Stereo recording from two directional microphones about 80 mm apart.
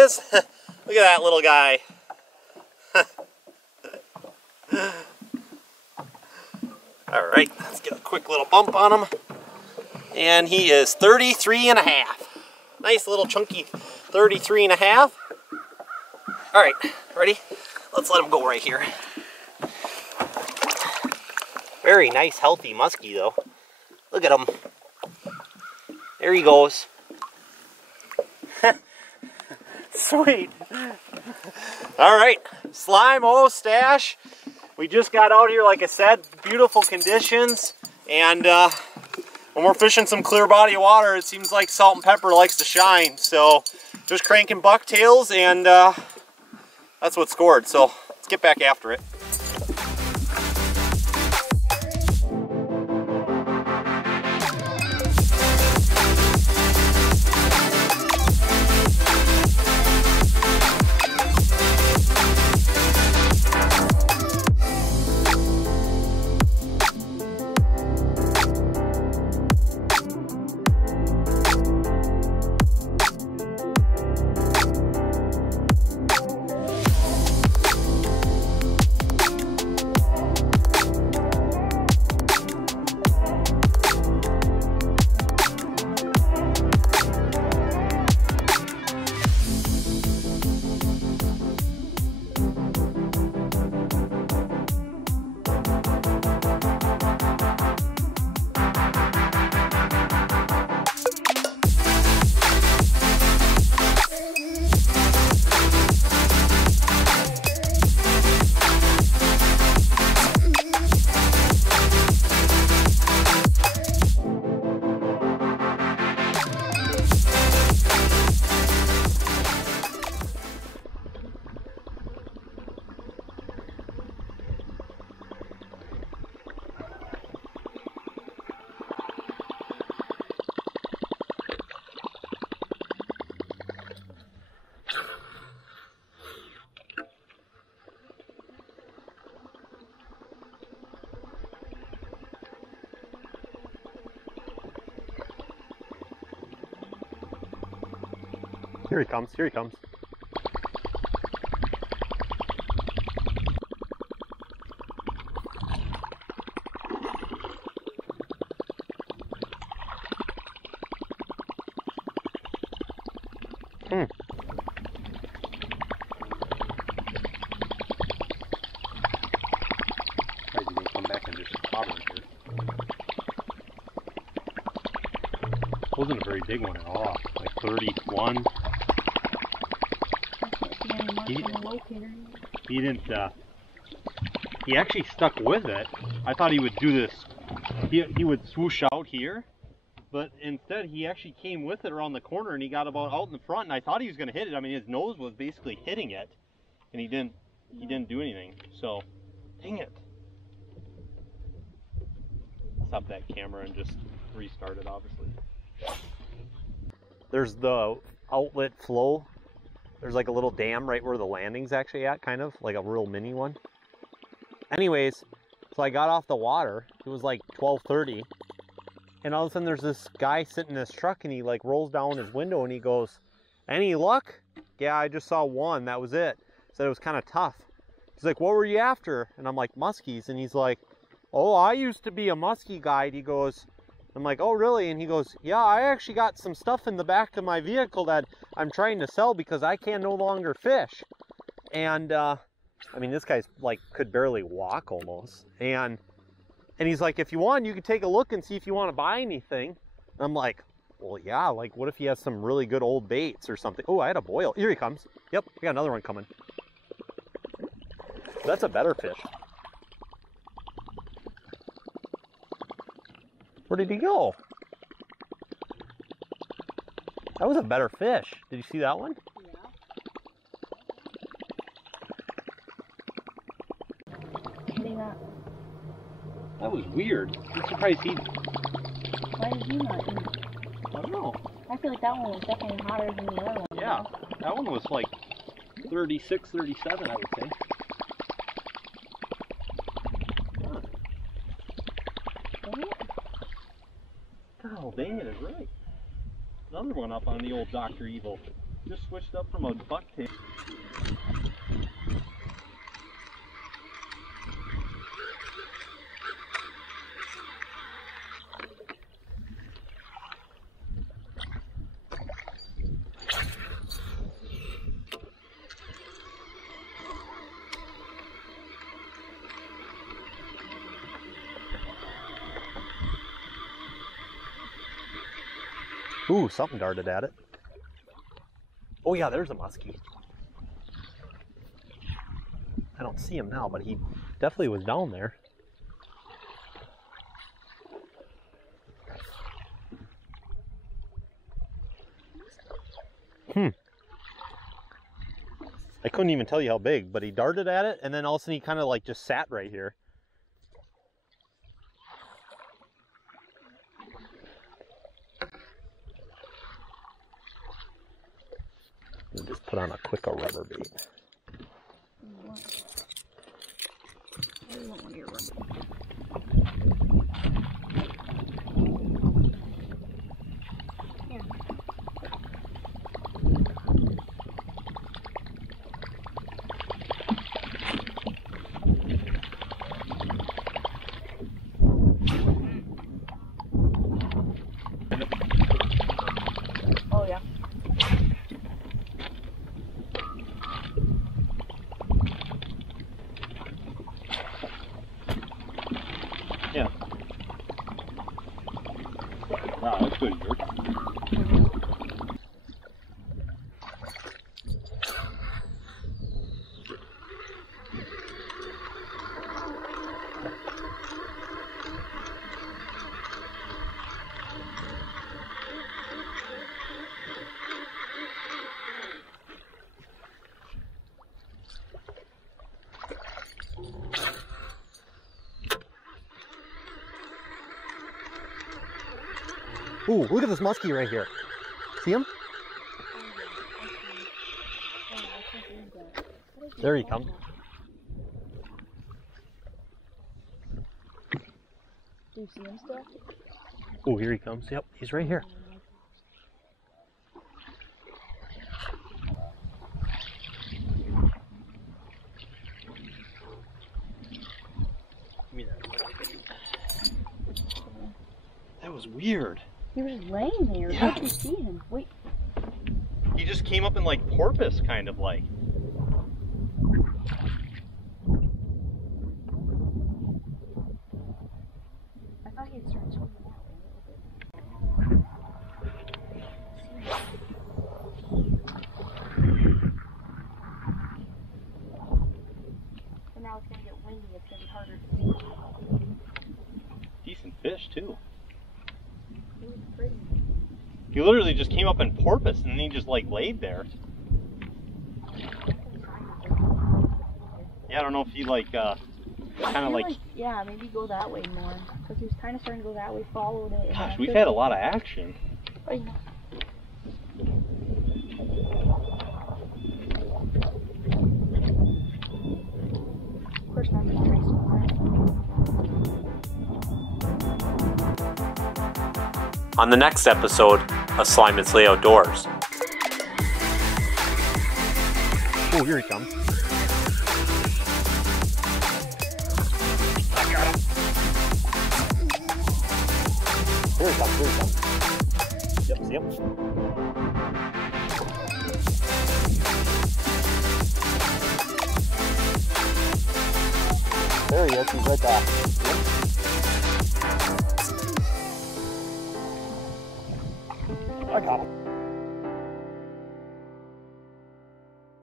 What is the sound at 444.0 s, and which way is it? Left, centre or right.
Speech, centre.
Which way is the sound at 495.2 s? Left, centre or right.
Centre.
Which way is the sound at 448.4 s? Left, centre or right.
Centre.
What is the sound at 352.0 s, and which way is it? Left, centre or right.
Rowboat, centre.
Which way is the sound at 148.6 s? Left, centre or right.
Left.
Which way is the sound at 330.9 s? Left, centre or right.
Centre.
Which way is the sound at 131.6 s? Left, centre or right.
Centre.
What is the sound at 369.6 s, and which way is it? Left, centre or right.
Boat, centre.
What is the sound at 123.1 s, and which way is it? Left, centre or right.
Music, centre.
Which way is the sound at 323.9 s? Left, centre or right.
Centre.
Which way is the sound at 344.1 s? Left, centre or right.
Centre.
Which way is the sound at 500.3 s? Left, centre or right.
Left.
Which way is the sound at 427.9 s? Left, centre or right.
Centre.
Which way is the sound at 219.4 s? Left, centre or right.
Centre.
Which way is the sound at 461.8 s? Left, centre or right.
Centre.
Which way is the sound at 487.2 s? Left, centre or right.
Centre.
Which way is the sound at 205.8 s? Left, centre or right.
Centre.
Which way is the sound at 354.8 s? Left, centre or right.
Centre.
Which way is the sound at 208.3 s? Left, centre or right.
Left.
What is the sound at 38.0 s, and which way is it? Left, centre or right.
Speech, centre.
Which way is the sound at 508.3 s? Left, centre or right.
Centre.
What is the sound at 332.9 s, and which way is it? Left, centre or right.
Speech, centre.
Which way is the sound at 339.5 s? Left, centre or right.
Centre.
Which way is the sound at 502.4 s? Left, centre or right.
Left.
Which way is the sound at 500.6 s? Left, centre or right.
Centre.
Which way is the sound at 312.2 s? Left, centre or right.
Centre.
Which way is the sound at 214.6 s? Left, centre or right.
Centre.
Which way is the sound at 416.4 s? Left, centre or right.
Centre.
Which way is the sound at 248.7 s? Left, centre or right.
Left.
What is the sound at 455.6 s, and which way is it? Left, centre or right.
Rowboat, left.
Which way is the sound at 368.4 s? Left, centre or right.
Centre.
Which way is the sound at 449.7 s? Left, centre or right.
Left.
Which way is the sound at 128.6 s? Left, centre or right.
Centre.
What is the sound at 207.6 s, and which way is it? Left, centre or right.
Speech, left.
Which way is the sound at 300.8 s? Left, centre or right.
Centre.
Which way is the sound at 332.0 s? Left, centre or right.
Right.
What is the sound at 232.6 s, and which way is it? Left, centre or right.
Speech, centre.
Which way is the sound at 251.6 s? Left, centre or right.
Left.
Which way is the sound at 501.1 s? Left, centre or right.
Left.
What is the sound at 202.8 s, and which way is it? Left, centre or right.
Speech, centre.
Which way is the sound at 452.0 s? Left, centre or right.
Centre.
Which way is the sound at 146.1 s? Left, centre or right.
Left.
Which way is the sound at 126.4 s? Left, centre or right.
Centre.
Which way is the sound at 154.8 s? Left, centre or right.
Centre.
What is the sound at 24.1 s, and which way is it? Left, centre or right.
Speech, centre.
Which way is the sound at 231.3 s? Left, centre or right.
Centre.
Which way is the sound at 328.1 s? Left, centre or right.
Centre.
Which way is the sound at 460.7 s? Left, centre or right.
Centre.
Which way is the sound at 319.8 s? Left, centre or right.
Centre.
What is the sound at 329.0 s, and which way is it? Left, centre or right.
Speech, centre.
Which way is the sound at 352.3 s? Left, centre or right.
Left.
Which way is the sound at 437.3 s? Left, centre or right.
Right.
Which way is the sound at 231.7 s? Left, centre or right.
Centre.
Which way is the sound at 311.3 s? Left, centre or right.
Centre.